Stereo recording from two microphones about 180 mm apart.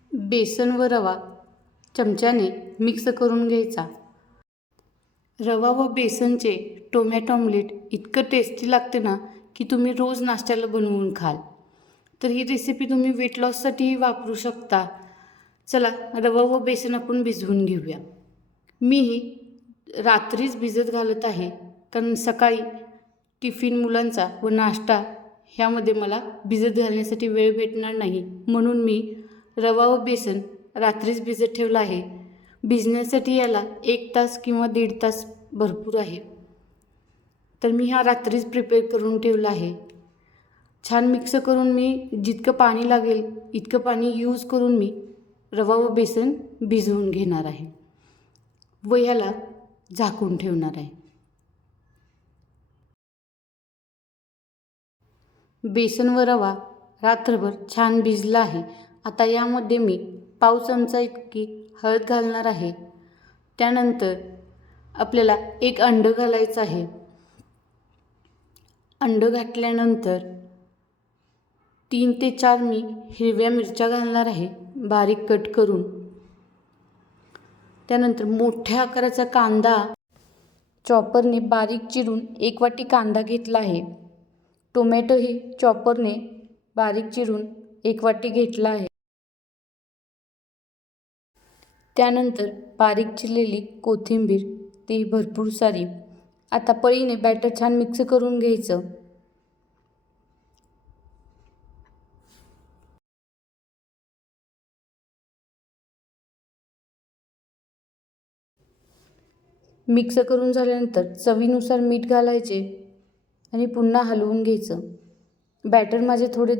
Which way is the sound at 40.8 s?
35° left (ahead or behind).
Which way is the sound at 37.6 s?
35° left (ahead or behind).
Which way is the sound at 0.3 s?
25° left (ahead or behind).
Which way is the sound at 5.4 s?
35° left (ahead or behind).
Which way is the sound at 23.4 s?
30° left (ahead or behind).